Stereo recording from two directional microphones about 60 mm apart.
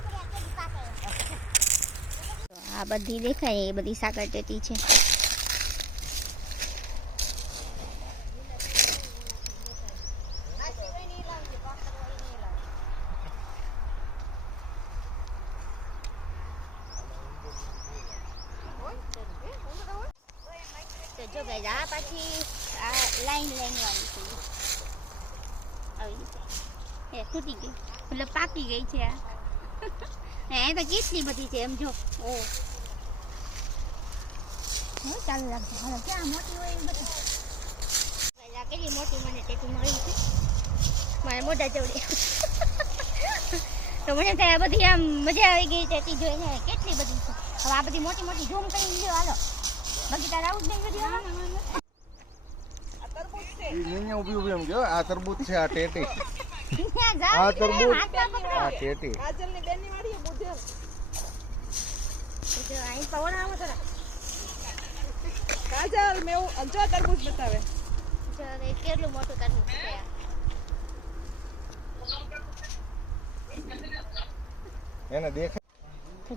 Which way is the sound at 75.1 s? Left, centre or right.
Left.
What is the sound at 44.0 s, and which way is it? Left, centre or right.
A woman's voice, left.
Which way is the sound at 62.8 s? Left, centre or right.
Left.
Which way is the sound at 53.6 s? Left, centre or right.
Right.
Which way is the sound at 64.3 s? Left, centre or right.
Right.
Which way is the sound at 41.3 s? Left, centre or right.
Centre.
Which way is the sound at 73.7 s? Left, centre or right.
Centre.